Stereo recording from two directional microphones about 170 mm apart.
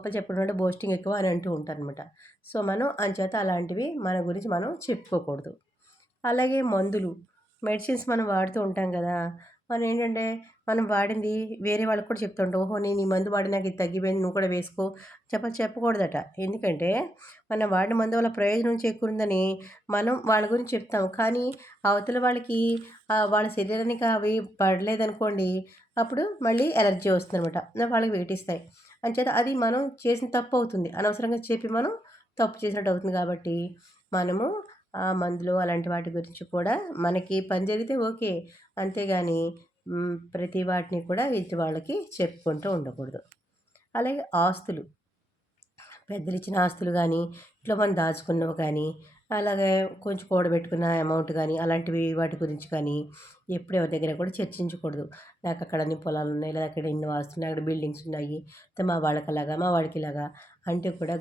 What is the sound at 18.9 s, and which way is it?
Speech, 20° left (ahead or behind).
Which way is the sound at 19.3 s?
5° left (ahead or behind).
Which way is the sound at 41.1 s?
15° left (ahead or behind).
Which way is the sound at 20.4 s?
15° left (ahead or behind).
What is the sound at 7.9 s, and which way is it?
A woman's voice, 15° left (ahead or behind).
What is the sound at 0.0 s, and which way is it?
A woman's voice, 10° left (ahead or behind).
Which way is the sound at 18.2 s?
5° left (ahead or behind).